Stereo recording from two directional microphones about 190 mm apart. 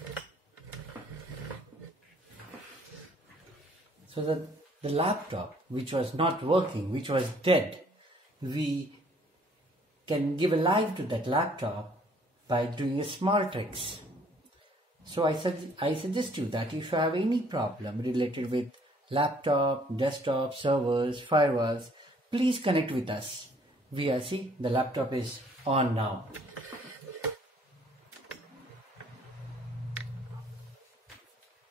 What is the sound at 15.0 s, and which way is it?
Speech, 25° right (ahead or behind).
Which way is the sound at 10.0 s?
25° right (ahead or behind).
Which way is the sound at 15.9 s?
25° right (ahead or behind).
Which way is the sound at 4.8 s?
30° right (ahead or behind).